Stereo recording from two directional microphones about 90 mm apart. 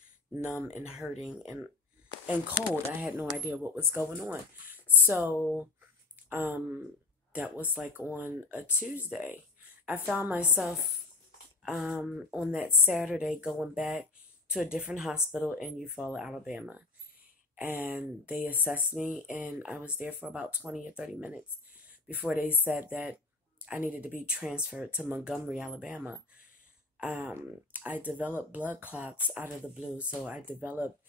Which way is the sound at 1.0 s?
15° left (ahead or behind).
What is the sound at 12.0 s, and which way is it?
Speech, 10° right (ahead or behind).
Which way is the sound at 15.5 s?
10° right (ahead or behind).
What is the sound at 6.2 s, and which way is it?
Speech, 20° right (ahead or behind).